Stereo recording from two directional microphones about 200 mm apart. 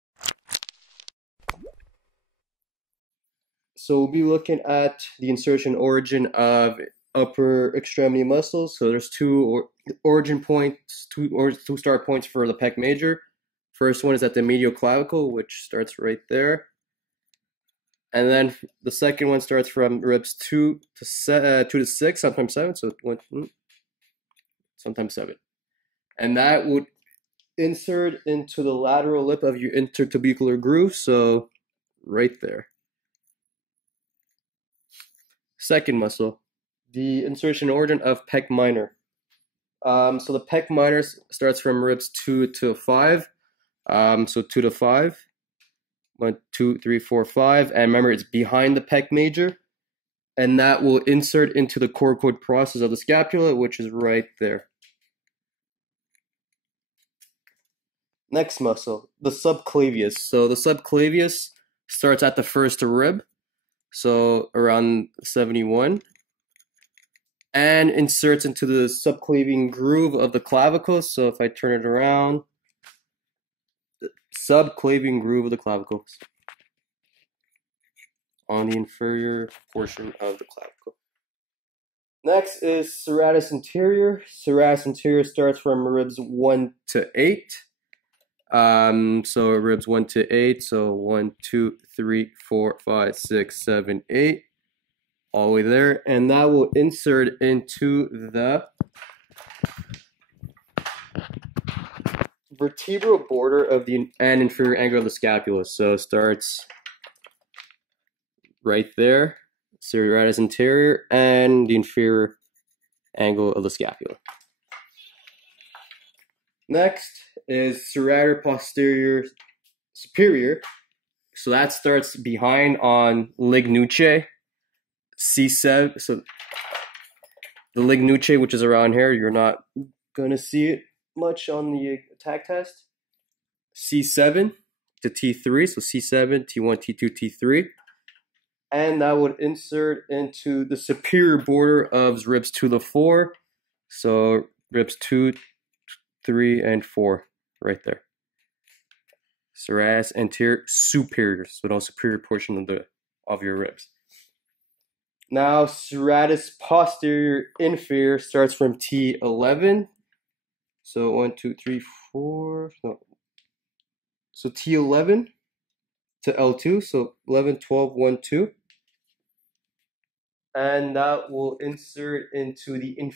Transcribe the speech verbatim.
So we'll be looking at the insertion origin of upper extremity muscles. So there's two or origin points, two or two start points for the pec major. First one is at the medial clavicle, which starts right there. And then the second one starts from ribs two to se uh, two to six, sometimes seven. So one, sometimes seven, and that would insert into the lateral lip of your intertubercular groove. So right there. Second muscle, the insertion origin of pec minor. Um, so the pec minor starts from ribs two to five. Um, so two to five. One, two, three, four, five, and remember it's behind the pec major, and that will insert into the coracoid process of the scapula, which is right there. Next muscle, the subclavius. So the subclavius starts at the first rib, so around seventy-one, and inserts into the subclavian groove of the clavicle. So if I turn it around, subclavian groove of the clavicle on the inferior portion of the clavicle. Next is serratus anterior. Serratus anterior starts from ribs one to eight. Um, so ribs one to eight. So one, two, three, four, five, six, seven, eight, all the way there, and that will insert into the vertebral border of the and inferior angle of the scapula. So it starts right there, serratus anterior, and the inferior angle of the scapula. Next is serratus posterior superior. So that starts behind on lignucce, C seven. So the lignucce, which is around here, you're not gonna see it much on the attack test. C seven to T three, so C seven, T one, T two, T three, and that would insert into the superior border of ribs two to four, so ribs two, three, and four, right there. Serratus anterior superior, so the superior portion of the of your ribs. Now serratus posterior inferior starts from T eleven. So one, two, three, four, no. So T eleven to L two, so eleven, twelve, one, two. And that will insert into the inferior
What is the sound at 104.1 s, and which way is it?
Speech, 50° right (ahead or behind).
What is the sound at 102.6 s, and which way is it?
Speech, 30° right (ahead or behind).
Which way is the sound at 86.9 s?
50° right (ahead or behind).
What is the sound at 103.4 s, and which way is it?
Speech, 15° right (ahead or behind).